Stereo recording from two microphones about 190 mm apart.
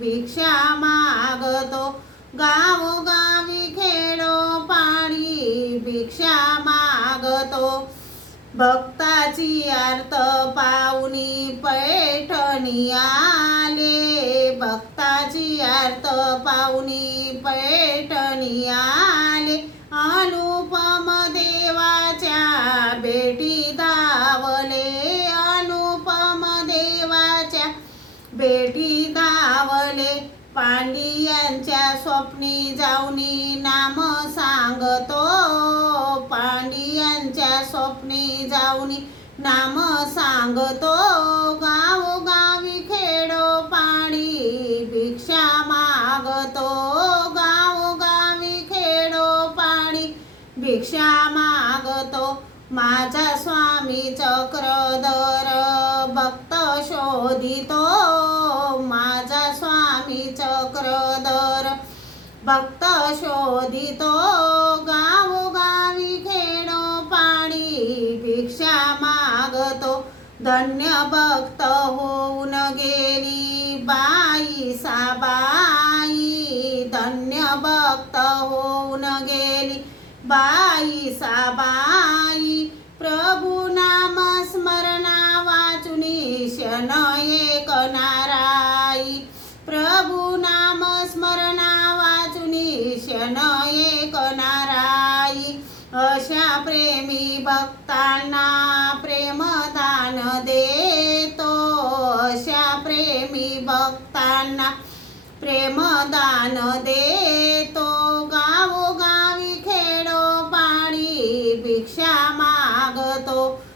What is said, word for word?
भिक्षा मागतो गावोगावी खेळो पाळी भिक्षा मागतो भक्ताची आर्त पाहुनी पैठणी आले भक्ताची आर्त पाहुनी पैठणी आले अनुपम देवाच्या भेटी धावले अनुपम देवाच्या भेटी धावले पांडियांच्या स्वप्नी जाऊनी नाम सांगतो पांडियांच्या स्वप्नी जाऊनी नाम सांगतो गावोगावी खेळो पाळी भिक्षा मागतो गावोगावी खेळो पाळी भिक्षा मागतो माझा स्वामी चक्रधर भक्त शोधितो माझा स्वामी चक्रधर भक्त शोधितो गावोगावी खेळो पाळी भिक्षा मागतो धन्य भक्त होऊन गेली बाई साबाई धन्य भक्त होऊन गेली बाई साबाई प्रभु नाम स्मरणा वाचुनी शन एक नाराई प्रभु नाम स्मरणा वाचुनी शन एक नाराई अशा प्रेमी भक्तांना प्रेमदान देतो अशा प्रेमी भक्तांना प्रेमदान देतो गावोगावी खेळो पाळी भिक्षा मागतो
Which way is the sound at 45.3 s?
20° left (ahead or behind).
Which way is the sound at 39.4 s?
20° left (ahead or behind).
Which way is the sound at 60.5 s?
15° left (ahead or behind).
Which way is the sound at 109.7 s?
15° left (ahead or behind).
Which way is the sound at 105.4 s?
20° left (ahead or behind).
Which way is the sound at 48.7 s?
20° left (ahead or behind).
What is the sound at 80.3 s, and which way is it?
Child singing, 20° left (ahead or behind).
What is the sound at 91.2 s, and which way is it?
Child singing, 20° left (ahead or behind).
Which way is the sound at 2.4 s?
15° left (ahead or behind).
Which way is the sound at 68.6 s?
20° left (ahead or behind).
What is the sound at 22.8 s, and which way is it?
Child singing, 20° left (ahead or behind).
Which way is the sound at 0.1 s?
20° left (ahead or behind).